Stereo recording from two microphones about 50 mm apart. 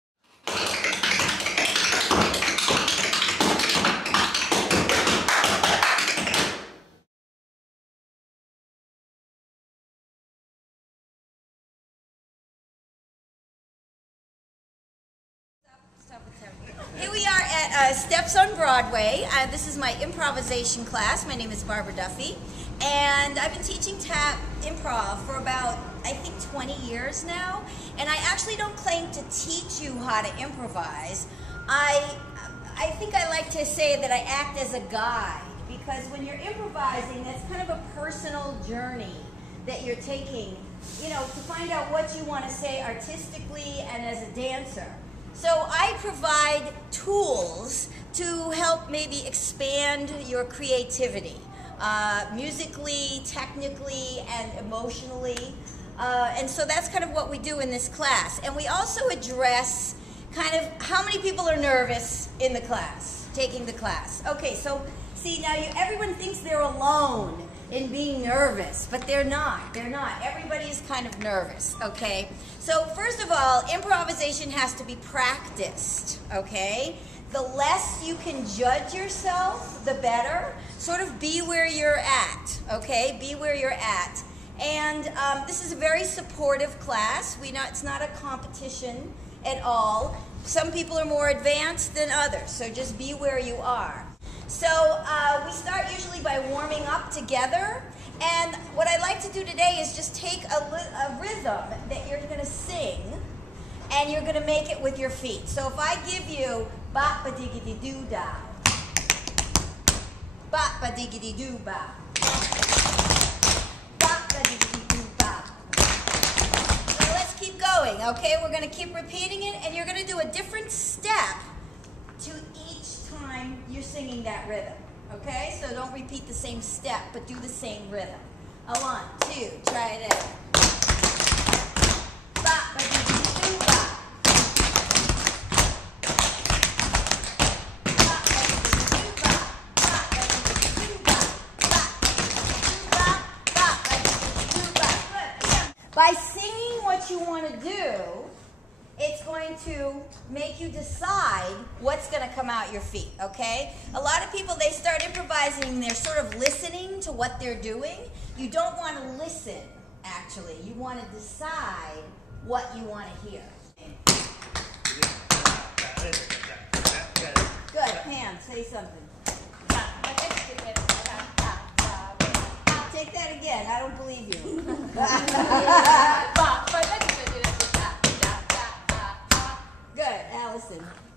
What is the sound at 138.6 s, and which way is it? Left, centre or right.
Tap, right.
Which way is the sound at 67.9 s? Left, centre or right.
Right.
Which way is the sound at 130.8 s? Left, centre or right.
Left.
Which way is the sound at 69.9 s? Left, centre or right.
Centre.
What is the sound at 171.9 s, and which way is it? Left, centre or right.
Tap, centre.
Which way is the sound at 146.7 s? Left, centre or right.
Centre.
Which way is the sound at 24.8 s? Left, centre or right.
Centre.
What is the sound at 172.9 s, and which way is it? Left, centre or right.
A woman's voice, left.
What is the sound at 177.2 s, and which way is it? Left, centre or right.
Tap, centre.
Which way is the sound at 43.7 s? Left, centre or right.
Centre.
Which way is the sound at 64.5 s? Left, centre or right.
Right.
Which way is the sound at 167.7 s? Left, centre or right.
Left.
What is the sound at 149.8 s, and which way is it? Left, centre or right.
A woman's voice, centre.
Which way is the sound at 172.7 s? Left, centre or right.
Centre.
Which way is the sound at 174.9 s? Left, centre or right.
Left.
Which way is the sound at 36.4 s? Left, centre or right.
Right.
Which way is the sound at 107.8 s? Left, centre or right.
Centre.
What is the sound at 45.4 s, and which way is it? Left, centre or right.
A woman's voice, centre.